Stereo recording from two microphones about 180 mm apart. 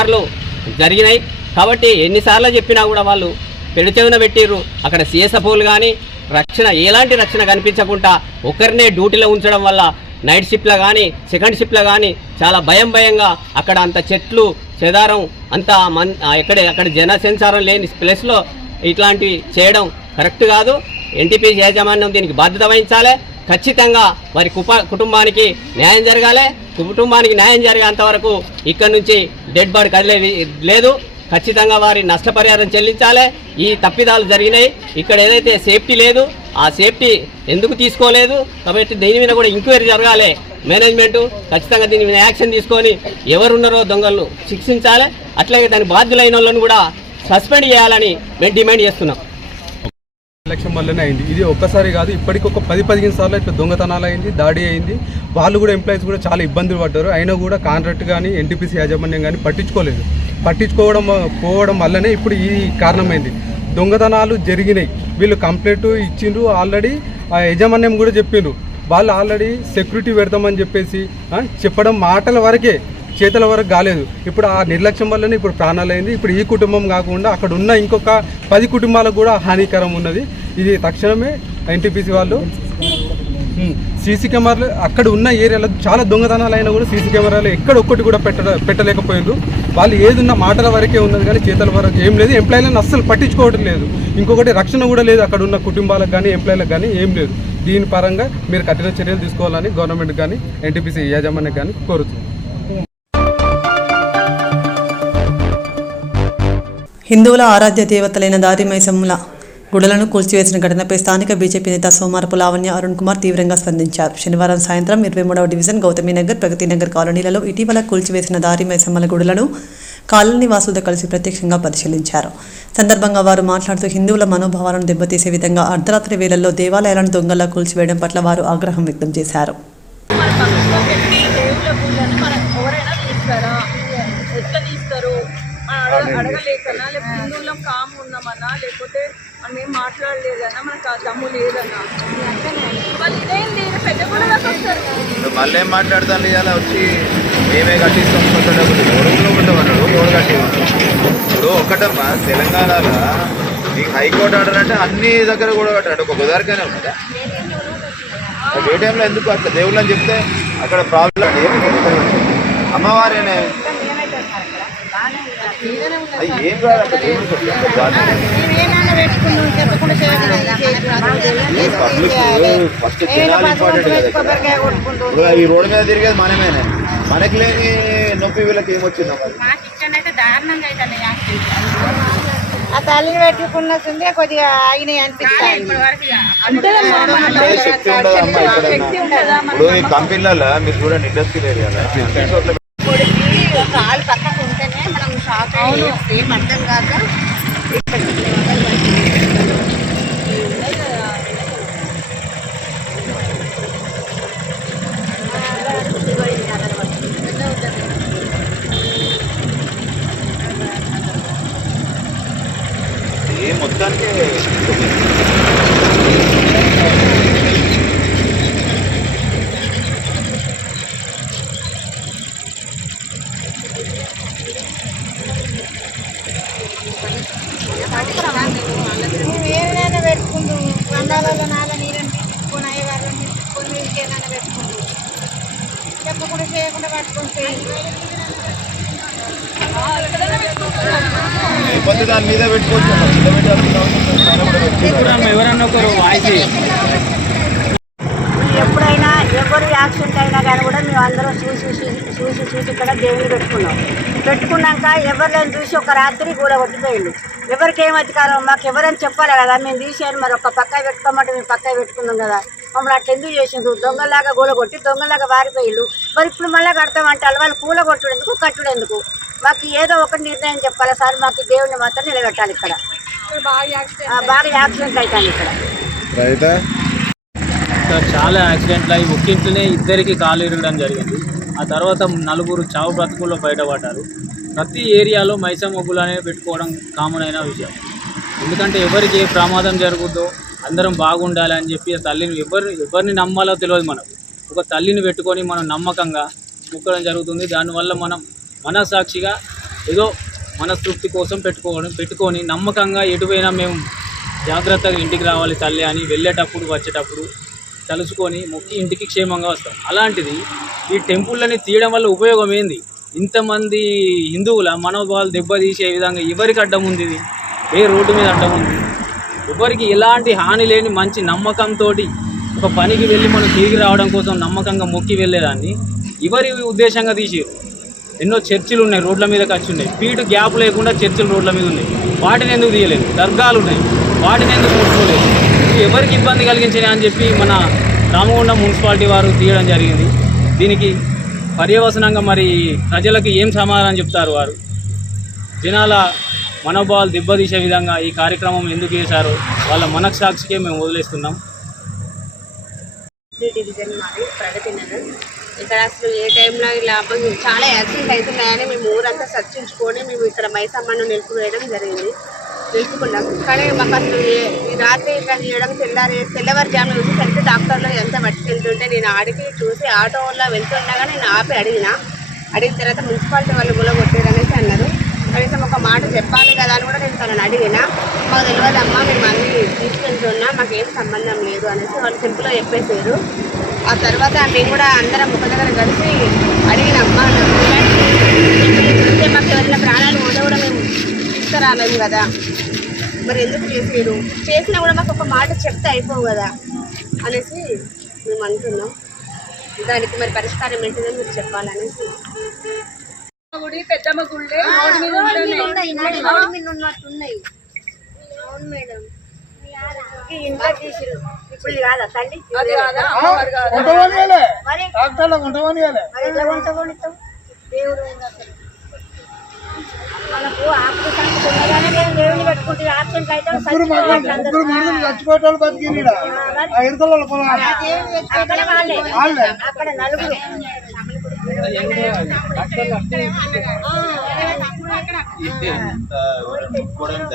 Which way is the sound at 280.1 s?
Centre (ahead or behind).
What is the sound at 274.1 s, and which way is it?
Speech, 10° left (ahead or behind).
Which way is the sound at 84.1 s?
Centre (ahead or behind).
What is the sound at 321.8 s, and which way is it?
Speech, 40° left (ahead or behind).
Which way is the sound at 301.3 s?
Centre (ahead or behind).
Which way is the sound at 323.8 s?
5° left (ahead or behind).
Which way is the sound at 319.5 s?
5° left (ahead or behind).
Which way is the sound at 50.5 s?
Centre (ahead or behind).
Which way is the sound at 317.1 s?
35° right (ahead or behind).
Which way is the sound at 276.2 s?
45° left (ahead or behind).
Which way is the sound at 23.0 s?
30° right (ahead or behind).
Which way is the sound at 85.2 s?
Centre (ahead or behind).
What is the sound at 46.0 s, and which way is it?
A man's voice, 30° right (ahead or behind).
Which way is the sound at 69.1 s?
5° right (ahead or behind).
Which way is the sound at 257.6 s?
Centre (ahead or behind).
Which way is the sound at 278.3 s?
Centre (ahead or behind).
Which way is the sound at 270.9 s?
5° left (ahead or behind).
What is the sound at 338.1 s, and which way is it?
Speech, 5° left (ahead or behind).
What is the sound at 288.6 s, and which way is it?
A man's voice, centre (ahead or behind).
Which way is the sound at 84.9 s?
10° right (ahead or behind).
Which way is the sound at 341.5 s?
5° left (ahead or behind).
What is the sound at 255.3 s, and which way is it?
A man's voice, centre (ahead or behind).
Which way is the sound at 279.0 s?
30° left (ahead or behind).